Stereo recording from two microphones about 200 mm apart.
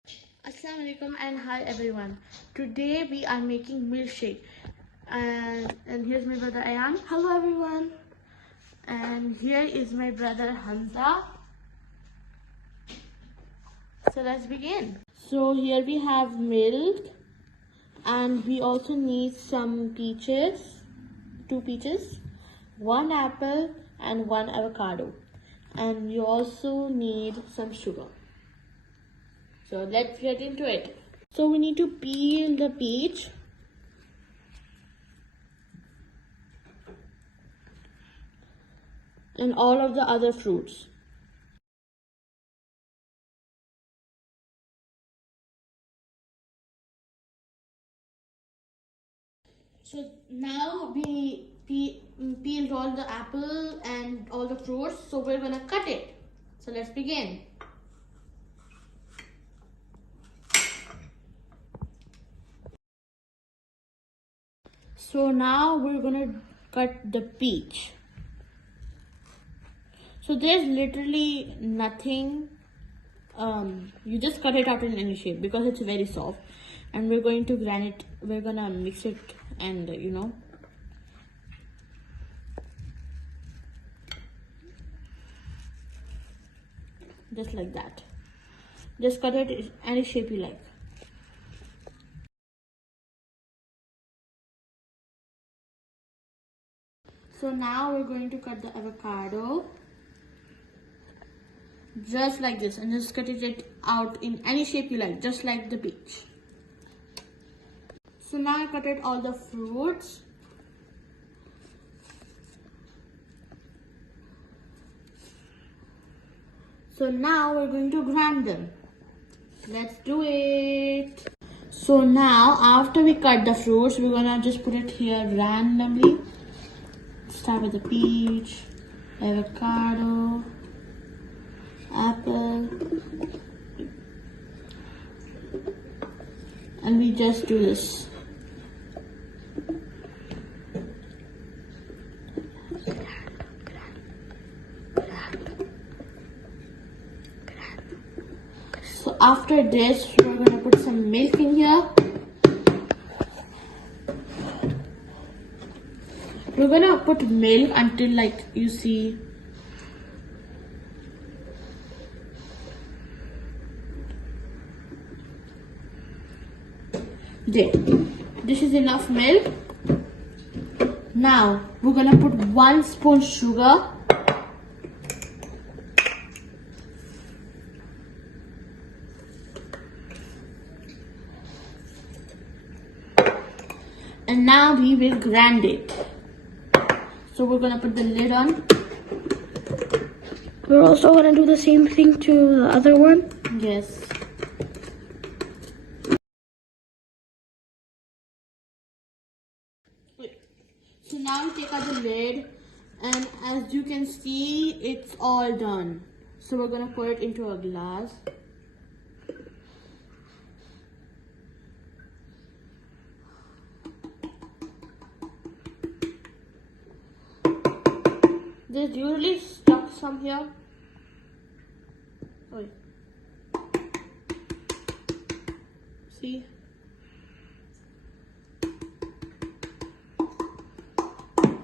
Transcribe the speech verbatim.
Assalamu alaikum and hi everyone. Today we are making milkshake and, and here's my brother Ayan. Hello everyone. And here is my brother Hamza. So let's begin. So here we have milk and we also need some peaches, two peaches, one apple and one avocado. And we also need some sugar. So let's get into it. So we need to peel the peach. And all of the other fruits. So now we pe peeled all the apple and all the fruits. So we're gonna cut it. So let's begin. So now we're gonna cut the peach. So there's literally nothing, um, you just cut it out in any shape because it's very soft. And we're going to grind it, we're gonna mix it and you know. Just like that. Just cut it any shape you like. So now we're going to cut the avocado just like this and just cut it out in any shape you like, just like the peach. So now I cut it all the fruits. So now we're going to grind them. Let's do it. So now after we cut the fruits, we're gonna just put it here randomly. Start with the peach, avocado, apple, and we just do this. So after this, we're gonna put some milk in here. We're gonna put milk until like you see there. This is enough milk. Now we're gonna put one spoon sugar. And now we will grind it. So we're gonna put the lid on. We're also gonna do the same thing to the other one. Yes. So now we take out the lid, and as you can see, it's all done. So we're gonna pour it into a glass. There's usually stuck some here. Oh. See?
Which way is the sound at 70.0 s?
30° left (ahead or behind).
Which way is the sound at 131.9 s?
35° left (ahead or behind).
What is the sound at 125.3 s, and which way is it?
A woman's voice, 30° left (ahead or behind).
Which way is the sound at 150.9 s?
50° left (ahead or behind).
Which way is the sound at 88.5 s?
Centre (ahead or behind).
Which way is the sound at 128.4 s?
Centre (ahead or behind).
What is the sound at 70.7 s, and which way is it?
A woman's voice, 30° left (ahead or behind).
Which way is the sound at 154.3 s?
30° left (ahead or behind).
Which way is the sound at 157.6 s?
50° left (ahead or behind).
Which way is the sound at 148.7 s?
Centre (ahead or behind).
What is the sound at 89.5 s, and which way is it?
A woman's voice, 30° left (ahead or behind).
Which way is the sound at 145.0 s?
Centre (ahead or behind).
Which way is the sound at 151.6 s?
45° left (ahead or behind).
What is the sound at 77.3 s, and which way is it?
A woman's voice, 30° left (ahead or behind).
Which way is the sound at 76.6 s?
30° left (ahead or behind).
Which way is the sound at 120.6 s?
35° left (ahead or behind).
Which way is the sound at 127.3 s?
30° left (ahead or behind).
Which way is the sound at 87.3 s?
30° left (ahead or behind).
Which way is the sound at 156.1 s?
50° left (ahead or behind).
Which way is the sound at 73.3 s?
30° left (ahead or behind).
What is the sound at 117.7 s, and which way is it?
A woman's voice, 30° left (ahead or behind).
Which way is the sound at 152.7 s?
30° right (ahead or behind).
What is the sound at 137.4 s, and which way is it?
A woman's voice, 30° left (ahead or behind).